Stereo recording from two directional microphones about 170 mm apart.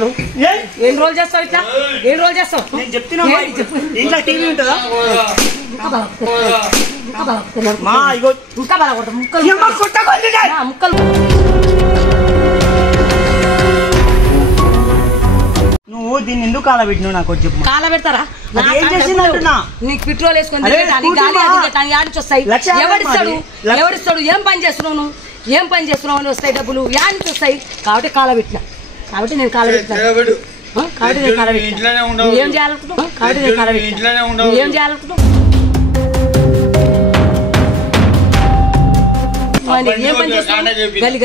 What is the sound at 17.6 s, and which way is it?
A woman's voice, 40° right (ahead or behind).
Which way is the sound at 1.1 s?
60° right (ahead or behind).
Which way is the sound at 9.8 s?
5° left (ahead or behind).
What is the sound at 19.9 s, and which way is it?
A man's voice, 50° right (ahead or behind).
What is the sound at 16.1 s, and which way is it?
A man's voice, 10° left (ahead or behind).